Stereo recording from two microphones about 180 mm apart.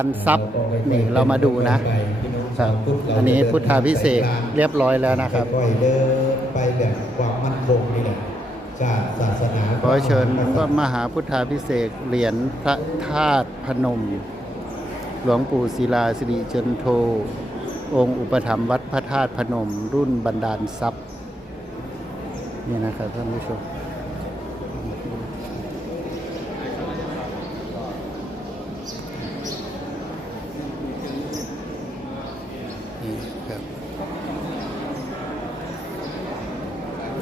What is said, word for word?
การซับนี่เรามาดูนะครับอันนี้พุทธาภิเษกเรียบร้อยแล้วนะครับไปแบบความมั่นคงนี่แหละศาสนาขอเชิญพระมหาพุทธาภิเษกเหรียญพระธาตุพนมหลวงปู่ศิลาสิริจันโทองค์อุปถัมภ์วัดพระธาตุพนมรุ่นบันดาลทรัพย์นี่นะครับท่านผู้ชมนี่ครับ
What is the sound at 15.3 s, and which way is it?
Speech, 5° right (ahead or behind).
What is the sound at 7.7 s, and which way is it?
A man's voice, 45° left (ahead or behind).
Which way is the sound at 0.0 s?
10° right (ahead or behind).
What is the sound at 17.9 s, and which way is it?
Speech, 5° right (ahead or behind).